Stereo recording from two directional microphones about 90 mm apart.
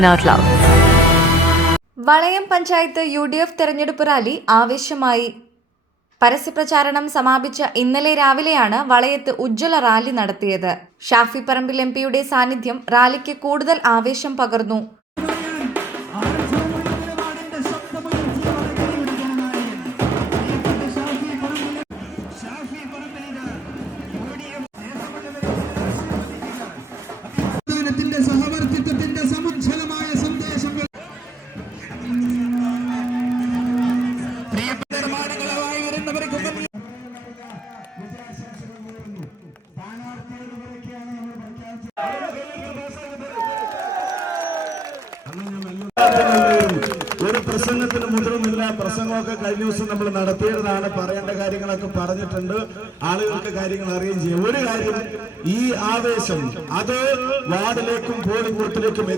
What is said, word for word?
Out loud. വളയം panchayat U D F തെരഞ്ഞെടുപ്പ് rally ആവേശമായി. പരസ്യപ്രചാരണം സമാപിച്ച ഇന്നലെ രാവിലെയാണ് വളയത്ത് ഉജ്ജ്വല റാലി നടത്തിയത്. ഷാഫി പറമ്പിൽ എം പിയുടെ സാന്നിധ്യം റാലിക്ക് കൂടുതൽ ആവേശം പകർന്നു. ഒരു പ്രസംഗത്തിന് മുതിർന്നില്ല. പ്രസംഗമൊക്കെ കഴിഞ്ഞ ദിവസം നമ്മൾ നടത്തിയതാണ്. പറയേണ്ട കാര്യങ്ങളൊക്കെ പറഞ്ഞിട്ടുണ്ട്. ആളുകൾക്ക് കാര്യങ്ങൾ അറിയുകയും ചെയ്യും. ഒരു കാര്യം, ഈ ആവേശം അത് വാർഡിലേക്കും പോളിംഗ് ബൂത്തിലേക്കും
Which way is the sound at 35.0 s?
25° right (ahead or behind).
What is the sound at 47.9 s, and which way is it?
A man's voice, 30° right (ahead or behind).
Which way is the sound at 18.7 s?
25° right (ahead or behind).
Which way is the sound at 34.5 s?
5° right (ahead or behind).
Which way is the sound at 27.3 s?
30° right (ahead or behind).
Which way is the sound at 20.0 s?
25° right (ahead or behind).